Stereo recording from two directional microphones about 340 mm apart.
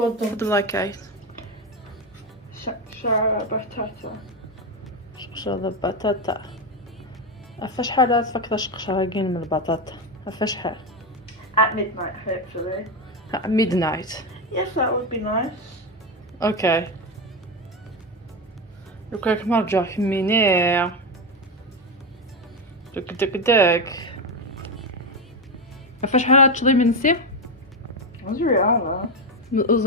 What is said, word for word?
Подлагай. شعشع بطاطا. شقشر البطاطا. عفا شحال هاد فكرة شقشراكين من البطاطا؟ عفا شحال؟ At midnight, hopefully. At midnight? Yes, that would be nice. Okay. Look like مرجع كميني. دك دك دك. عفا شحال هاد تشضي من السيم؟ أزري أنا.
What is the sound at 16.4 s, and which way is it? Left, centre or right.
Speech, centre.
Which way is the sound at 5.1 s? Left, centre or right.
Centre.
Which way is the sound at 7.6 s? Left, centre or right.
Centre.